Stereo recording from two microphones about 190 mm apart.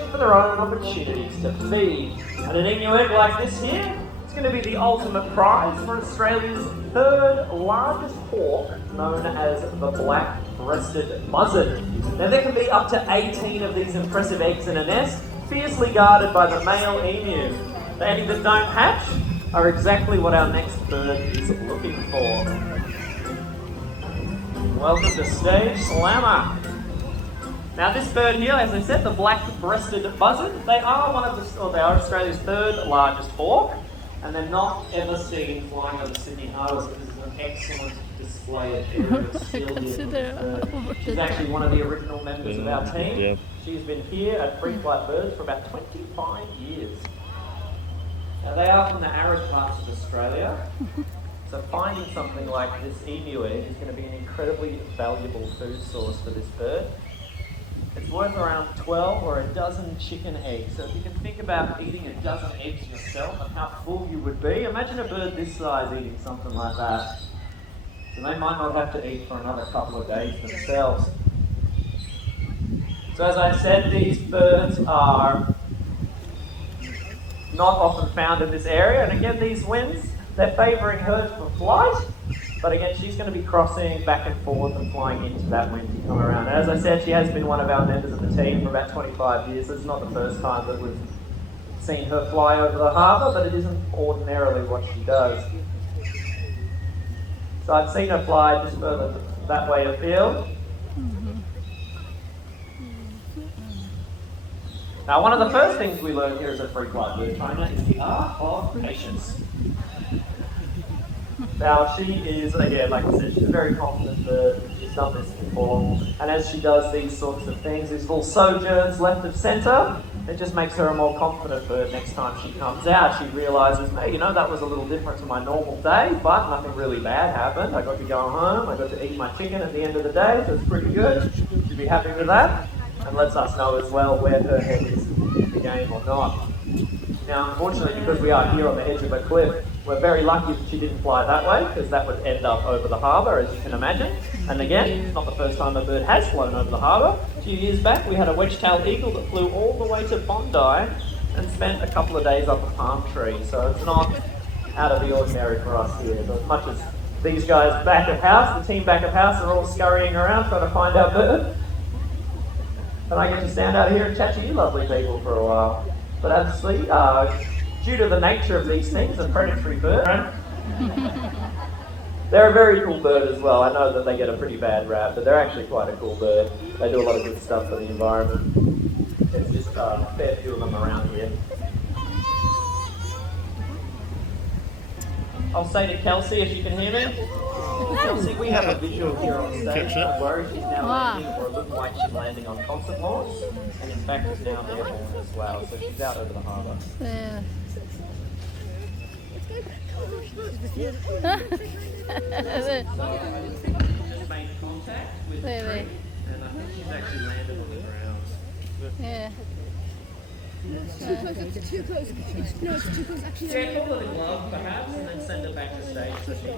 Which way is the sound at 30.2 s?
30° right (ahead or behind).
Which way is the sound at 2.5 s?
25° right (ahead or behind).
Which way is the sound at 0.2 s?
20° right (ahead or behind).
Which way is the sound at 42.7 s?
15° right (ahead or behind).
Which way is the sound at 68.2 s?
30° right (ahead or behind).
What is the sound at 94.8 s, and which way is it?
A man's voice, 15° left (ahead or behind).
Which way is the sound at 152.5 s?
5° left (ahead or behind).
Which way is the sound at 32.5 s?
5° right (ahead or behind).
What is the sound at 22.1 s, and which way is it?
Speech, 10° left (ahead or behind).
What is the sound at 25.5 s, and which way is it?
Speech, 25° right (ahead or behind).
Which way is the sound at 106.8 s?
25° right (ahead or behind).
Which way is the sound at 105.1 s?
5° right (ahead or behind).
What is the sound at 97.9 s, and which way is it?
A man's voice, 15° right (ahead or behind).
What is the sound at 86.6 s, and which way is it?
A man's voice, 15° right (ahead or behind).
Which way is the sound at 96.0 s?
50° left (ahead or behind).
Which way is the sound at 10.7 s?
20° right (ahead or behind).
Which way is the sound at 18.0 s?
10° right (ahead or behind).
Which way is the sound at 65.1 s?
10° right (ahead or behind).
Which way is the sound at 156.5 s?
20° right (ahead or behind).